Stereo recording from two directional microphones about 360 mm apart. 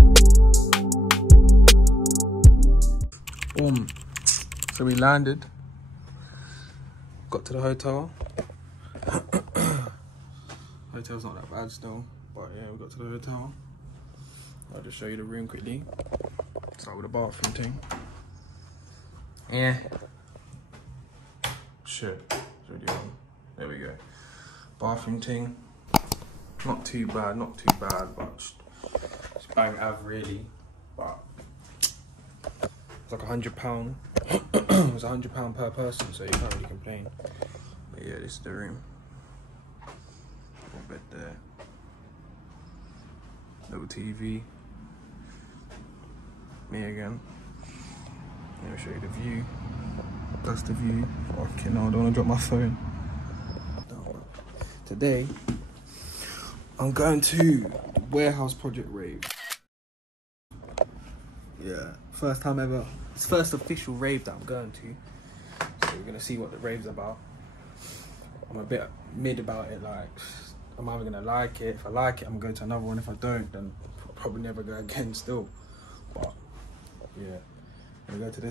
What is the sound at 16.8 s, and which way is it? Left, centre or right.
Speech, centre.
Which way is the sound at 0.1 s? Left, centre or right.
Centre.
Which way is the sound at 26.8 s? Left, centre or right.
Centre.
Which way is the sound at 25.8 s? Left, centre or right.
Centre.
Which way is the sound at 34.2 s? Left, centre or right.
Centre.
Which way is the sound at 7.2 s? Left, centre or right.
Centre.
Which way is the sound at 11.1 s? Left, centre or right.
Centre.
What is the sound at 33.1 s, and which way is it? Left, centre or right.
Speech, centre.